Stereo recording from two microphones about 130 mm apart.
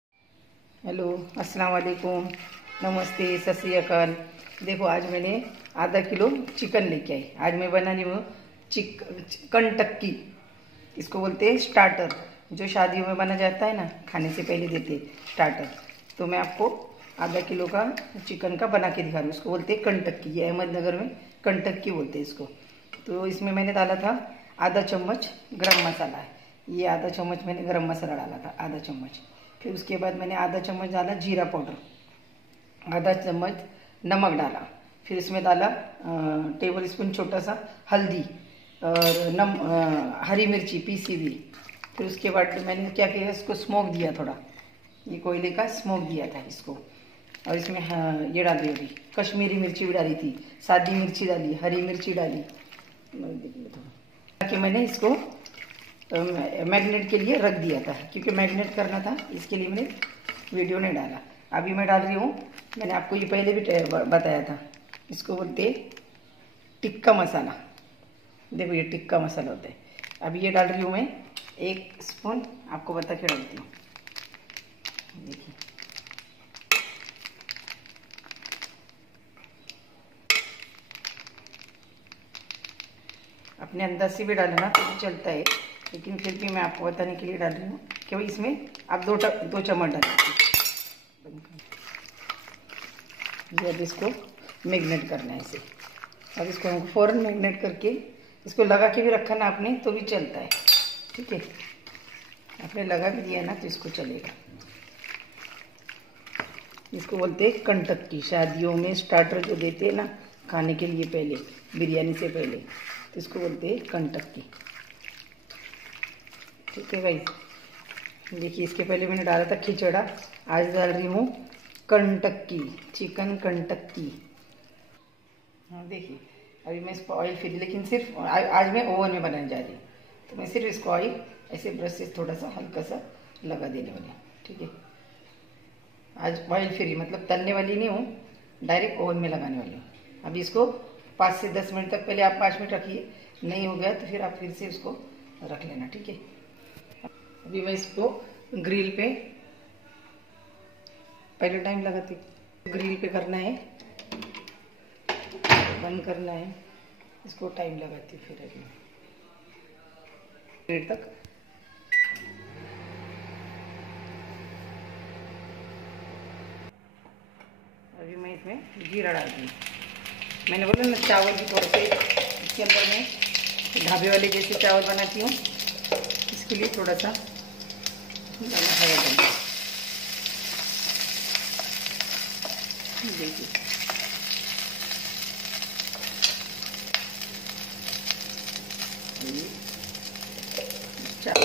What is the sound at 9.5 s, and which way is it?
Speech, 10° right (ahead or behind).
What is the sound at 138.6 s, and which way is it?
A man's voice, 35° right (ahead or behind).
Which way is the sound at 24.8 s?
15° right (ahead or behind).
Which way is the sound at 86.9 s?
20° right (ahead or behind).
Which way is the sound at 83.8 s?
25° right (ahead or behind).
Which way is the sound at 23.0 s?
20° right (ahead or behind).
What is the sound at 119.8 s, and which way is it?
A man's voice, 30° right (ahead or behind).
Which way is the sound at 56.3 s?
30° right (ahead or behind).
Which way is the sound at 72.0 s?
15° right (ahead or behind).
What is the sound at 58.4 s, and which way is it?
A woman's voice, 25° right (ahead or behind).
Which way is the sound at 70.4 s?
35° right (ahead or behind).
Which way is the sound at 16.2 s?
20° right (ahead or behind).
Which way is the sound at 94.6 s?
30° right (ahead or behind).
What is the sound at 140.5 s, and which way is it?
A man's voice, 35° right (ahead or behind).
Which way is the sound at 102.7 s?
25° right (ahead or behind).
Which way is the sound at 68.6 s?
35° right (ahead or behind).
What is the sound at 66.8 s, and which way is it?
A man's voice, 35° right (ahead or behind).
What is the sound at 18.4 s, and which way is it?
Speech, 15° right (ahead or behind).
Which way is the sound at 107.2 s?
30° right (ahead or behind).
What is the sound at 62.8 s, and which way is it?
A man's voice, 30° right (ahead or behind).